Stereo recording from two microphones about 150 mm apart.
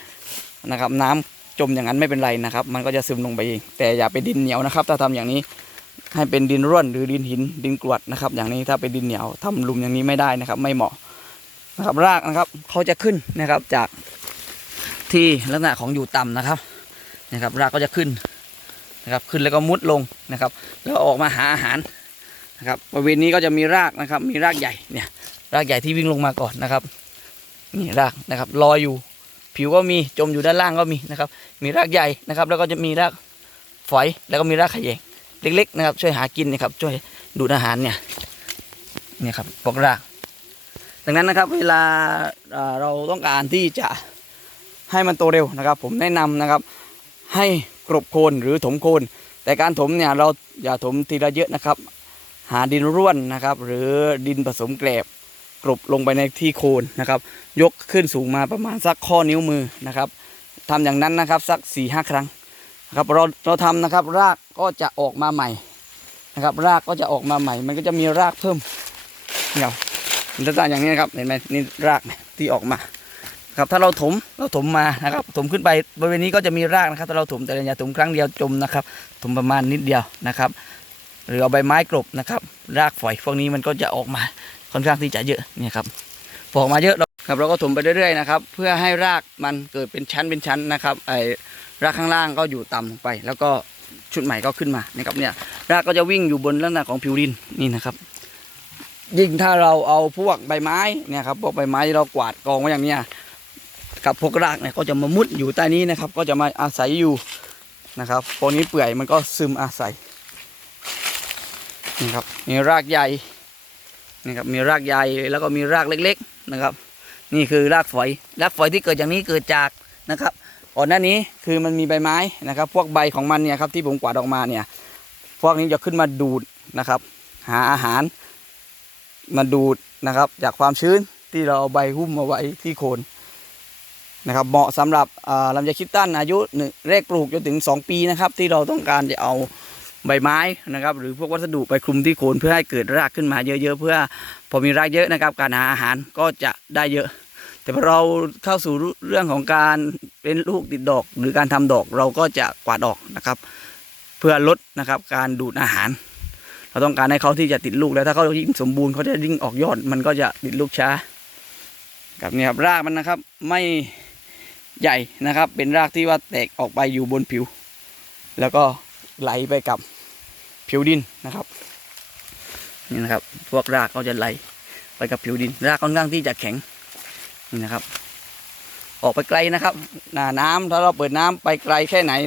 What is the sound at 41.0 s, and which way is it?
Speech, 10° right (ahead or behind).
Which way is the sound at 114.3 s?
Centre (ahead or behind).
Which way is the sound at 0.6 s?
5° right (ahead or behind).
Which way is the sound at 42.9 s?
40° right (ahead or behind).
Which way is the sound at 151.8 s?
Centre (ahead or behind).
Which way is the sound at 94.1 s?
10° right (ahead or behind).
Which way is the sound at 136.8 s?
20° right (ahead or behind).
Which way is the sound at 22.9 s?
Centre (ahead or behind).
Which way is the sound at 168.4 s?
15° right (ahead or behind).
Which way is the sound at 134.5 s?
20° right (ahead or behind).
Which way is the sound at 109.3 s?
20° right (ahead or behind).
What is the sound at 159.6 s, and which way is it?
Speech, 20° right (ahead or behind).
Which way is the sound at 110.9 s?
Centre (ahead or behind).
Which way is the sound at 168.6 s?
25° right (ahead or behind).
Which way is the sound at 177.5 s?
Centre (ahead or behind).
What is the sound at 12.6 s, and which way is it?
Speech, 15° right (ahead or behind).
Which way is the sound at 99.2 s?
30° right (ahead or behind).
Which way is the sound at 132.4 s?
5° left (ahead or behind).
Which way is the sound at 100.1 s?
15° right (ahead or behind).